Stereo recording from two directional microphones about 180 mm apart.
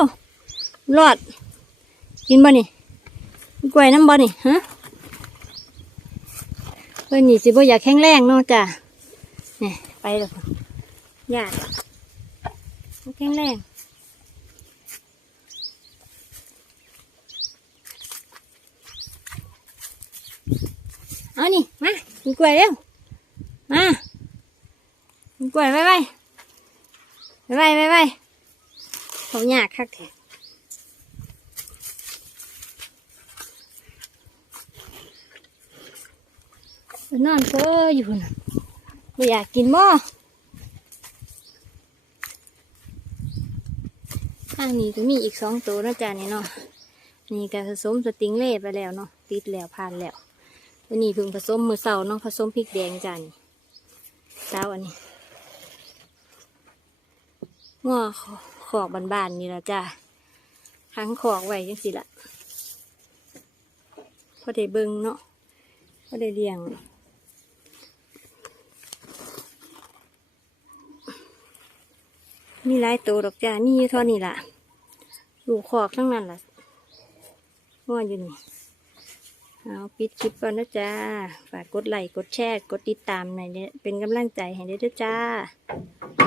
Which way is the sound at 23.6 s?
5° right (ahead or behind).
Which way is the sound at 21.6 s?
10° right (ahead or behind).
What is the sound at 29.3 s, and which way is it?
Speech, 5° right (ahead or behind).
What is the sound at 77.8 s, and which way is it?
Speech, 10° left (ahead or behind).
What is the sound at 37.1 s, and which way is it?
A child's voice, 45° right (ahead or behind).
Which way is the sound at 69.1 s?
25° left (ahead or behind).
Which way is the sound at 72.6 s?
10° left (ahead or behind).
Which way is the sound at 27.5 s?
Centre (ahead or behind).